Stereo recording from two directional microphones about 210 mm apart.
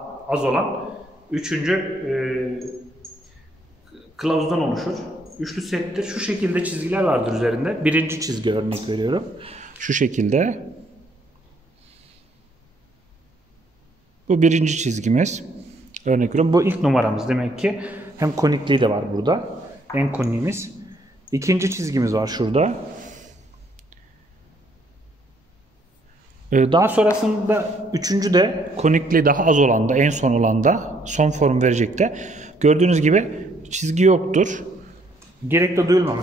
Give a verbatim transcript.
az olan. Üçüncü e, kılavuzdan oluşur. Üçlü settir. Şu şekilde çizgiler vardır üzerinde. Birinci çizgi örnek veriyorum. Şu şekilde. Bu birinci çizgimiz. Örnek veriyorum. Bu ilk numaramız. Demek ki hem konikliği de var burada. En koniğimiz. İkinci çizgimiz var şurada. Daha sonrasında üçüncü de konikliği daha az olan da en son olan da son form verecek de gördüğünüz gibi çizgi yoktur. Gerek de duyulmamış.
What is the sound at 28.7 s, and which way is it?
A man's voice, 35° right (ahead or behind).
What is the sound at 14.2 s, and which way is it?
A man's voice, 35° right (ahead or behind).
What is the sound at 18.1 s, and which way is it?
Speech, 15° right (ahead or behind).